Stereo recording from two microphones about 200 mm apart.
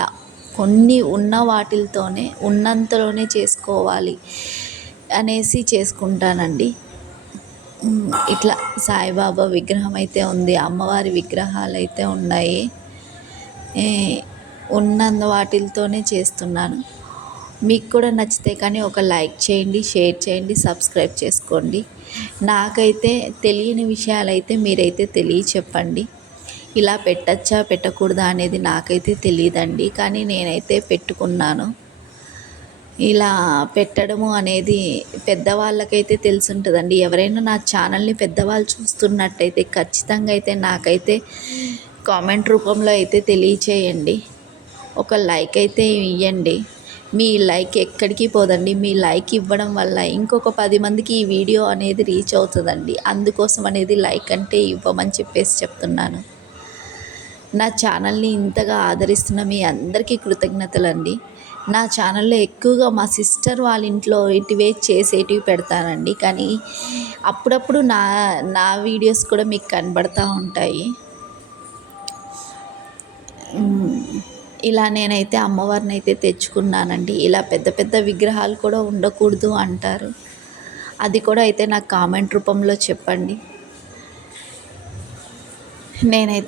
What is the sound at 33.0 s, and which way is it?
A woman's voice, 40° right (ahead or behind).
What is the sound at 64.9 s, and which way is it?
A woman's voice, 35° right (ahead or behind).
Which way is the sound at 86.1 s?
40° right (ahead or behind).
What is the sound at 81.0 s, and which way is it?
A woman's voice, 35° right (ahead or behind).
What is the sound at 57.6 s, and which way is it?
A woman's voice, 40° right (ahead or behind).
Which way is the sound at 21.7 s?
40° right (ahead or behind).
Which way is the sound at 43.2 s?
40° right (ahead or behind).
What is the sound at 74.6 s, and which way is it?
A woman's voice, 35° right (ahead or behind).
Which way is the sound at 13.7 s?
35° right (ahead or behind).